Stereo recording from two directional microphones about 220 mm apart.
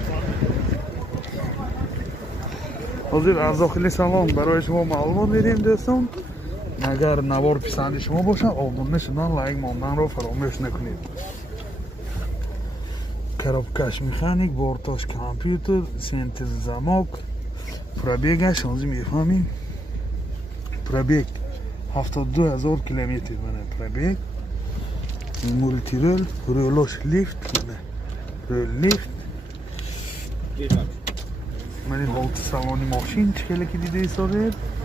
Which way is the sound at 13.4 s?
20° left (ahead or behind).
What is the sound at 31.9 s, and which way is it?
Speech, 10° left (ahead or behind).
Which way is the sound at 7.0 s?
25° left (ahead or behind).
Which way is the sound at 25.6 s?
30° left (ahead or behind).